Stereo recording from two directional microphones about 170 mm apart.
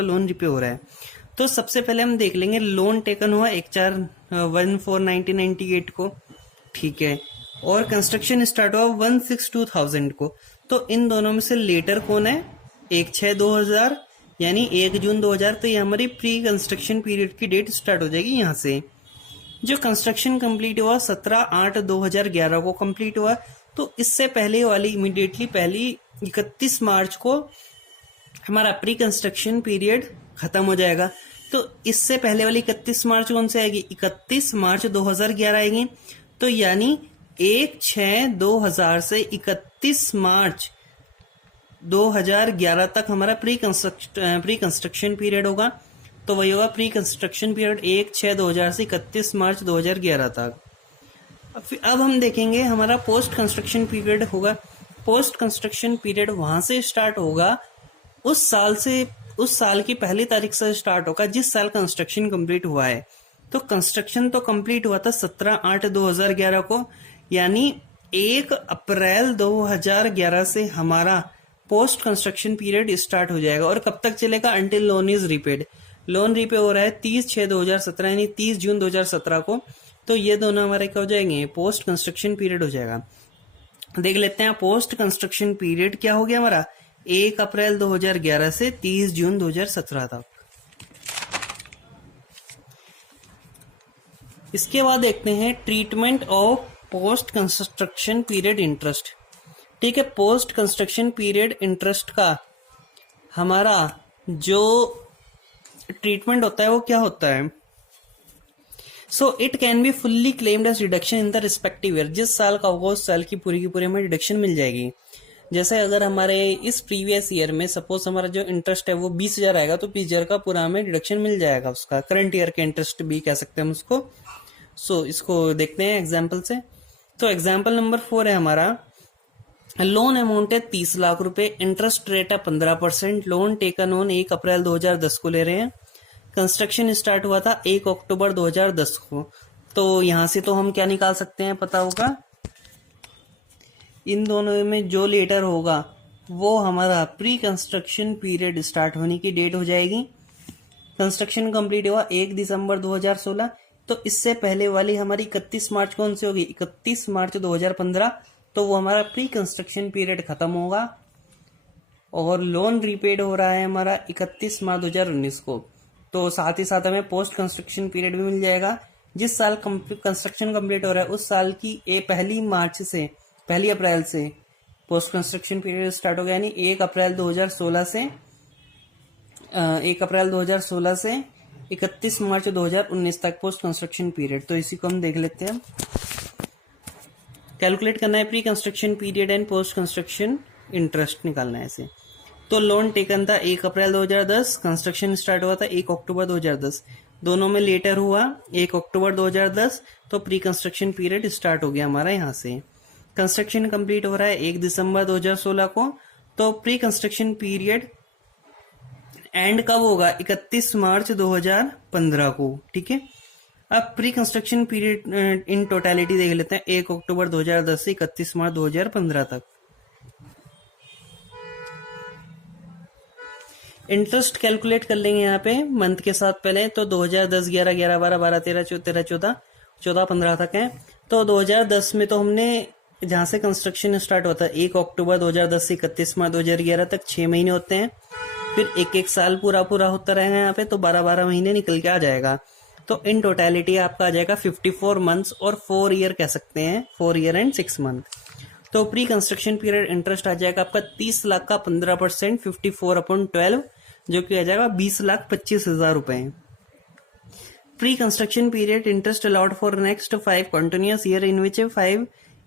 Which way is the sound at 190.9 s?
40° left (ahead or behind).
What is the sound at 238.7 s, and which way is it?
Speech, 45° left (ahead or behind).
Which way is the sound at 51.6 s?
45° left (ahead or behind).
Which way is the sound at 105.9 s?
35° left (ahead or behind).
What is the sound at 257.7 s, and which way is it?
Speech, 50° left (ahead or behind).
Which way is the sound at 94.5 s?
40° left (ahead or behind).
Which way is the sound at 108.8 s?
35° left (ahead or behind).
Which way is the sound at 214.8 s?
50° left (ahead or behind).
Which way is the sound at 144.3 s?
15° left (ahead or behind).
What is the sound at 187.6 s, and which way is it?
Speech, 40° left (ahead or behind).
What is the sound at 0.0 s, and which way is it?
Speech, 45° left (ahead or behind).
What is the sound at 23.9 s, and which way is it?
Speech, 45° left (ahead or behind).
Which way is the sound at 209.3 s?
50° left (ahead or behind).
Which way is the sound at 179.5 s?
20° left (ahead or behind).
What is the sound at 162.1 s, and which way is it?
Speech, 20° left (ahead or behind).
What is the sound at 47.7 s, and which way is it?
Speech, 40° left (ahead or behind).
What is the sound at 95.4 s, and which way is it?
Speech, 35° left (ahead or behind).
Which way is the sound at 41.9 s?
45° left (ahead or behind).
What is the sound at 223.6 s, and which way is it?
Speech, 45° left (ahead or behind).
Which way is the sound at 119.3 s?
30° left (ahead or behind).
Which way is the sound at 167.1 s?
20° left (ahead or behind).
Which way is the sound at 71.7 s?
45° left (ahead or behind).